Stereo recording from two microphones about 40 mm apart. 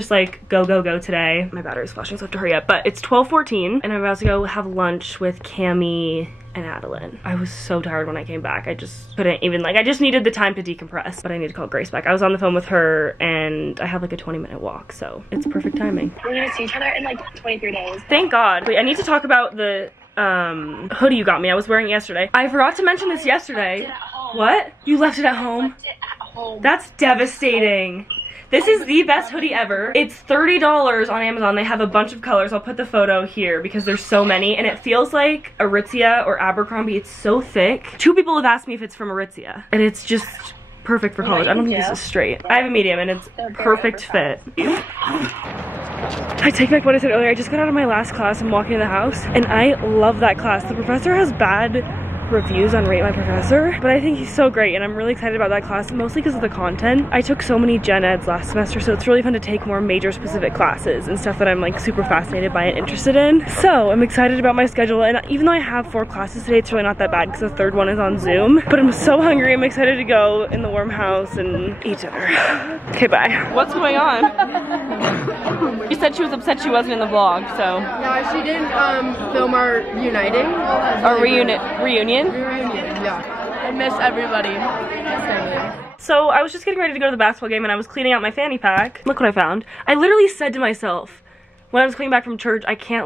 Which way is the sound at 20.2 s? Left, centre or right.
Centre.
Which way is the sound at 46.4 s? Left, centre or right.
Right.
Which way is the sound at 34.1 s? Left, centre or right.
Right.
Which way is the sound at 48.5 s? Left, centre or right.
Right.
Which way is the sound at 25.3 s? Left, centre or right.
Right.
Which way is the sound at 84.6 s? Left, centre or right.
Left.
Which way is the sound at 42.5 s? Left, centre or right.
Centre.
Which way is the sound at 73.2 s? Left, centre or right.
Right.